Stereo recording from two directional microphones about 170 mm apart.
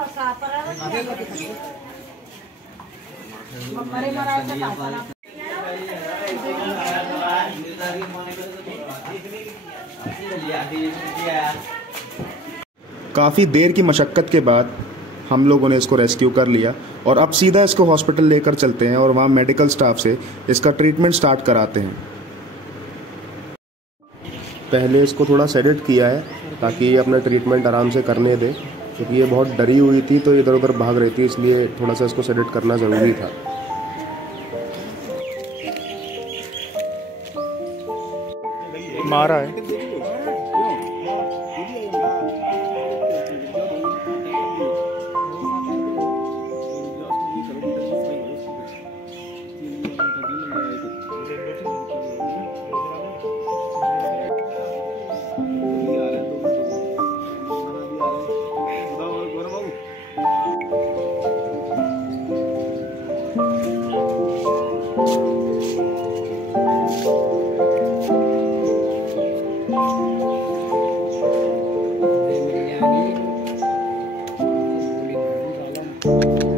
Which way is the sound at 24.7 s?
30° right (ahead or behind).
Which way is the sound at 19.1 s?
40° right (ahead or behind).